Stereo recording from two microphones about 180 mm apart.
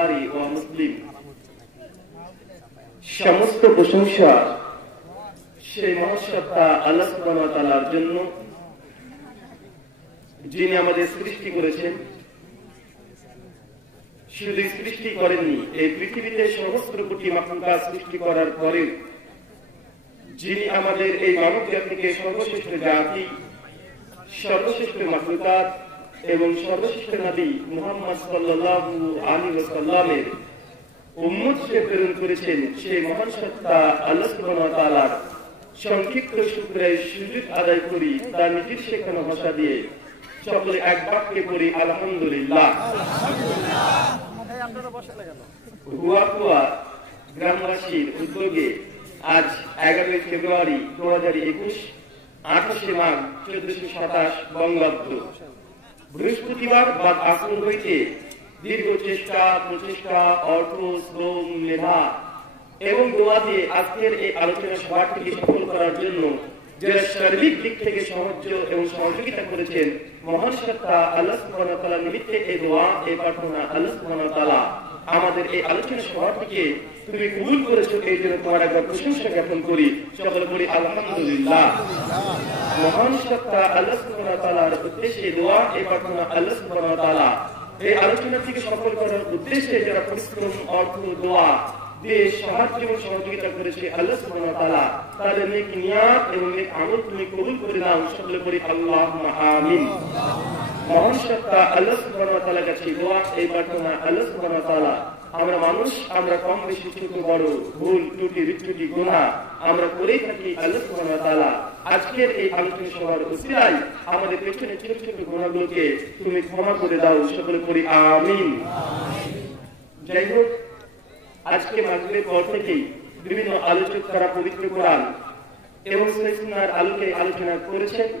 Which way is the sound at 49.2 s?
45° left (ahead or behind).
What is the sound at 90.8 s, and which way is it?
A man's voice, 45° left (ahead or behind).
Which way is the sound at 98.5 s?
45° left (ahead or behind).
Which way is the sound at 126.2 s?
45° left (ahead or behind).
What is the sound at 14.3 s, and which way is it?
A man's voice, 50° left (ahead or behind).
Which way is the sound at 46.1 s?
45° left (ahead or behind).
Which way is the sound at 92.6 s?
45° left (ahead or behind).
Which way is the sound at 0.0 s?
45° left (ahead or behind).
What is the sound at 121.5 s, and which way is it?
A man's voice, 45° left (ahead or behind).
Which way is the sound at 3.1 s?
45° left (ahead or behind).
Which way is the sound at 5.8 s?
45° left (ahead or behind).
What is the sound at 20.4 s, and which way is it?
A man's voice, 45° left (ahead or behind).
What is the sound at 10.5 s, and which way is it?
A man's voice, 45° left (ahead or behind).